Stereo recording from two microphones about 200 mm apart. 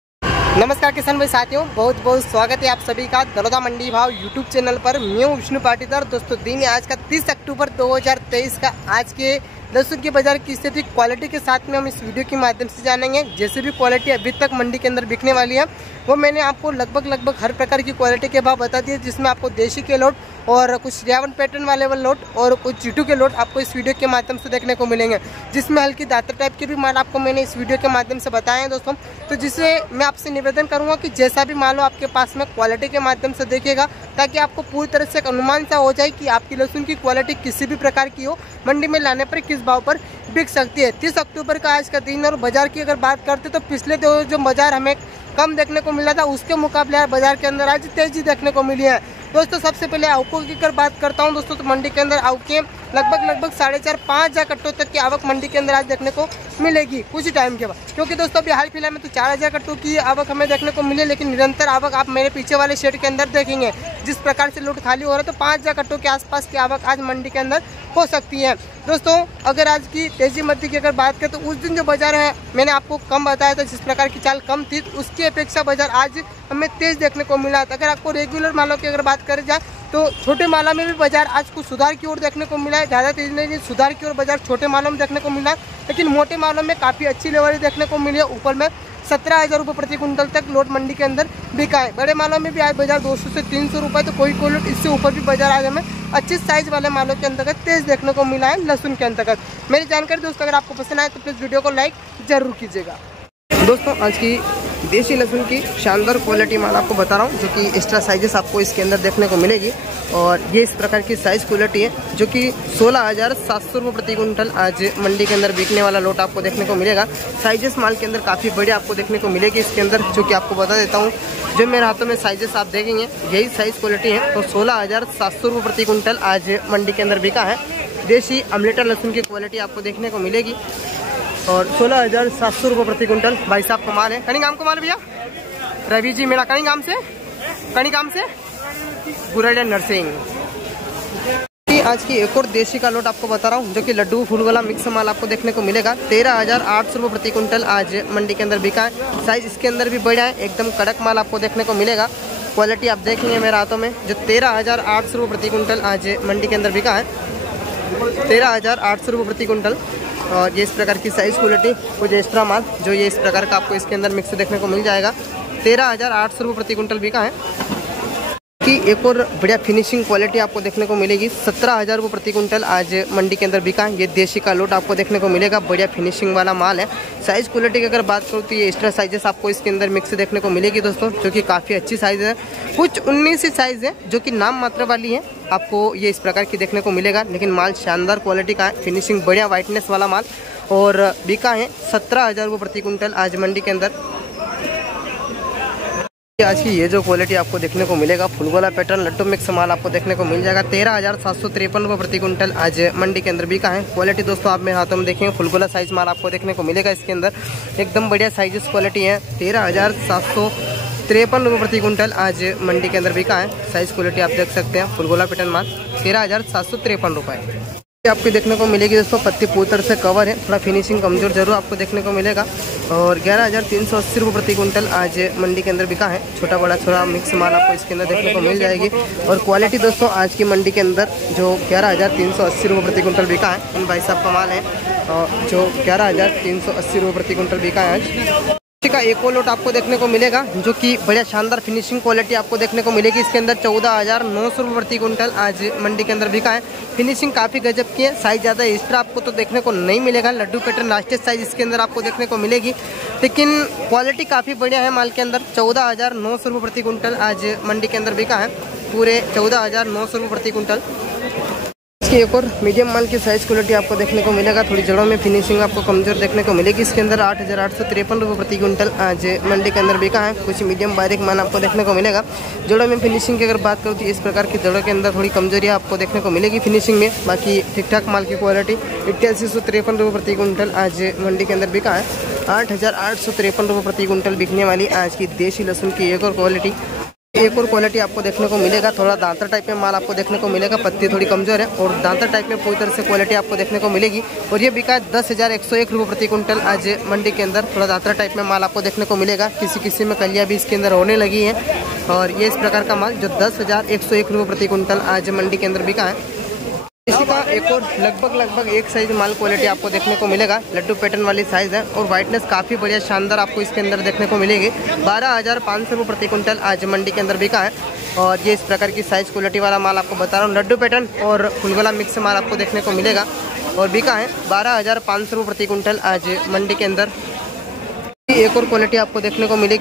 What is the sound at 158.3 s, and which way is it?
Speech, centre (ahead or behind).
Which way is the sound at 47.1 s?
5° right (ahead or behind).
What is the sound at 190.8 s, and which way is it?
Speech, 5° right (ahead or behind).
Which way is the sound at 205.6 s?
30° left (ahead or behind).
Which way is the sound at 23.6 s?
Centre (ahead or behind).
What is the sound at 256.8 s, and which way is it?
Speech, 5° left (ahead or behind).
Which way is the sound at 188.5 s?
Centre (ahead or behind).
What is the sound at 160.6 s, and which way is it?
Speech, 5° right (ahead or behind).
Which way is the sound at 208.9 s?
Centre (ahead or behind).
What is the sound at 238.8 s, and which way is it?
Speech, 5° left (ahead or behind).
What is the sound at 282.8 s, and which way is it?
Speech, centre (ahead or behind).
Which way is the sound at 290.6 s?
Centre (ahead or behind).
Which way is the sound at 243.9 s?
Centre (ahead or behind).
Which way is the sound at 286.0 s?
Centre (ahead or behind).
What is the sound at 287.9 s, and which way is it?
Speech, 10° left (ahead or behind).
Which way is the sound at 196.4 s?
Centre (ahead or behind).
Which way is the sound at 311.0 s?
5° right (ahead or behind).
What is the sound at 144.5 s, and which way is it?
Speech, centre (ahead or behind).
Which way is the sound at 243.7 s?
25° left (ahead or behind).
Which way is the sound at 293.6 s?
Centre (ahead or behind).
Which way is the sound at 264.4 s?
Centre (ahead or behind).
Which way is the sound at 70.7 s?
5° right (ahead or behind).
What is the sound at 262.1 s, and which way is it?
A man's voice, centre (ahead or behind).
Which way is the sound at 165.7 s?
5° left (ahead or behind).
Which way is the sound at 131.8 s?
10° right (ahead or behind).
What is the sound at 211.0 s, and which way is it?
Speech, 5° right (ahead or behind).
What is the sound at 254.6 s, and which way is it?
Speech, 30° left (ahead or behind).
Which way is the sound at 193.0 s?
5° right (ahead or behind).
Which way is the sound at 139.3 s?
10° right (ahead or behind).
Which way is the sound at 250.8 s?
Centre (ahead or behind).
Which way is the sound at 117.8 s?
10° right (ahead or behind).